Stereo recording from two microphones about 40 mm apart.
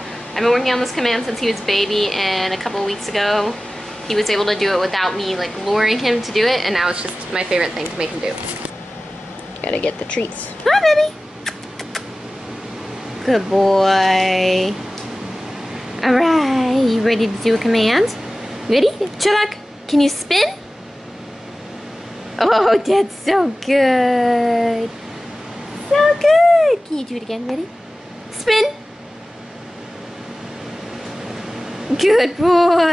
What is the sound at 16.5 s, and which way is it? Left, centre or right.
A woman's voice, centre.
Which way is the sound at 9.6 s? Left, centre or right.
Left.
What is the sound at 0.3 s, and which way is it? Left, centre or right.
A woman's voice, centre.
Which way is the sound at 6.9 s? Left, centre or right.
Right.